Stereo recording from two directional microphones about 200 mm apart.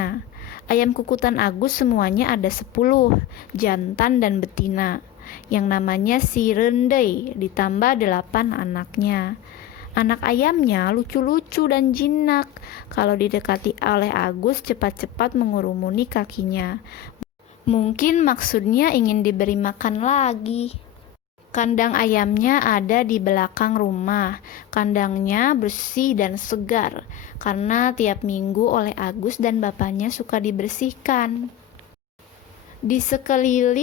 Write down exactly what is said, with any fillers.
Nah, ayam kukutan Agus semuanya ada sepuluh, jantan dan betina, yang namanya si Rendai, ditambah delapan anaknya. Anak ayamnya lucu-lucu dan jinak. Kalau didekati oleh Agus, cepat-cepat mengurumuni kakinya. Mungkin maksudnya ingin diberi makan lagi. Kandang ayamnya ada di belakang rumah. Kandangnya bersih dan segar, karena tiap minggu oleh Agus dan bapaknya suka dibersihkan. Di sekeliling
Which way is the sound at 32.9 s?
40° left (ahead or behind).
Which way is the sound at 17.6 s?
30° left (ahead or behind).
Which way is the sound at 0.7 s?
45° left (ahead or behind).